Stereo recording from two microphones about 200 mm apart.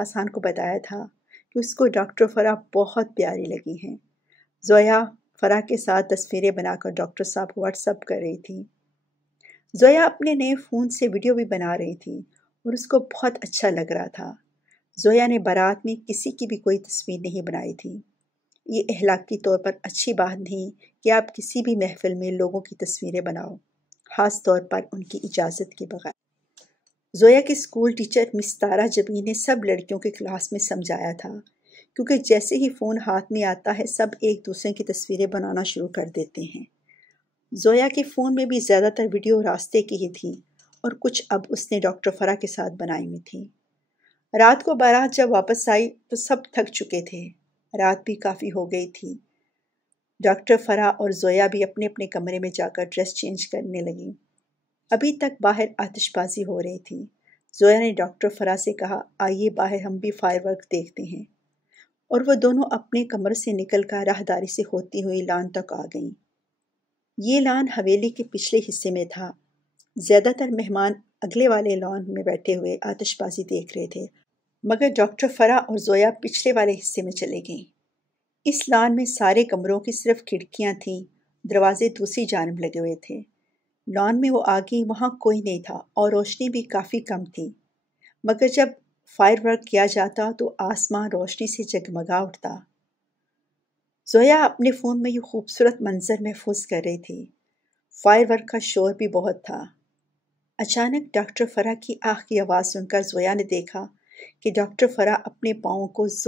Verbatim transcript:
असान को बताया था कि उसको डॉक्टर फ़राह बहुत प्यारी लगी हैं। ज़ोया फ़राह के साथ तस्वीरें बनाकर डॉक्टर साहब को व्हाट्सअप कर रही थी। ज़ोया अपने नए फ़ोन से वीडियो भी बना रही थी और उसको बहुत अच्छा लग रहा था। ज़ोया ने बारात में किसी की भी कोई तस्वीर नहीं बनाई थी। ये अखलाकी तौर पर अच्छी बात नहीं कि आप किसी भी महफिल में लोगों की तस्वीरें बनाओ, ख़ास तौर पर उनकी इजाज़त के बगैर। ज़ोया की स्कूल टीचर मिस तारा जबीन ने सब लड़कियों के क्लास में समझाया था, क्योंकि जैसे ही फ़ोन हाथ में आता है सब एक दूसरे की तस्वीरें बनाना शुरू कर देते हैं। ज़ोया के फ़ोन में भी ज़्यादातर वीडियो रास्ते की ही थी और कुछ अब उसने डॉक्टर फ़राह के साथ बनाई हुई थी। रात को बारात जब वापस आई तो सब थक चुके थे, रात भी काफ़ी हो गई थी। डॉक्टर फ़राह और ज़ोया भी अपने अपने कमरे में जाकर ड्रेस चेंज करने लगी। अभी तक बाहर आतिशबाजी हो रही थी। ज़ोया ने डॉक्टर फ़राह से कहा, आइए बाहर हम भी फायरवर्क देखते हैं, और वो दोनों अपने कमरे से निकलकर राहदारी से होती हुई लान तक आ गईं। ये लान हवेली के पिछले हिस्से में था। ज़्यादातर मेहमान अगले वाले लॉन में बैठे हुए आतिशबाजी देख रहे थे, मगर डॉक्टर फ़राह और ज़ोया पिछले वाले हिस्से में चले गईं। इस लॉन में सारे कमरों की सिर्फ खिड़कियां थीं, दरवाजे दूसरी जानिब लगे हुए थे। लॉन में वो आ गई, वहाँ कोई नहीं था और रोशनी भी काफ़ी कम थी, मगर जब फायरवर्क किया जाता तो आसमान रोशनी से जगमगा उठता। ज़ोया अपने फ़ोन में ये खूबसूरत मंजर महफूज कर रही थी। फायरवर्क का शोर भी बहुत था। अचानक डॉक्टर फ़राह की आँख की आवाज़ सुनकर ज़ोया ने देखा कि डॉक्टर फ़राह अपने पाँव को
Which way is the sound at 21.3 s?
15° left (ahead or behind).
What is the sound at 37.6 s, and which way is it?
Speech, 20° left (ahead or behind).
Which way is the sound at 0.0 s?
10° left (ahead or behind).